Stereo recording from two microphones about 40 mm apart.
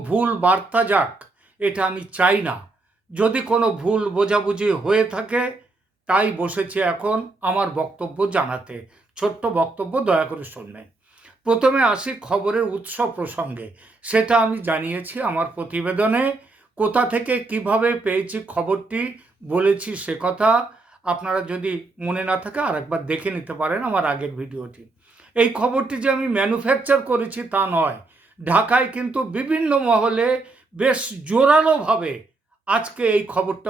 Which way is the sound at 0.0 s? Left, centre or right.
Right.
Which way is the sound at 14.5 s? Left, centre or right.
Right.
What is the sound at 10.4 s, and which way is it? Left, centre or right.
Speech, right.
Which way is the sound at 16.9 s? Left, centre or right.
Right.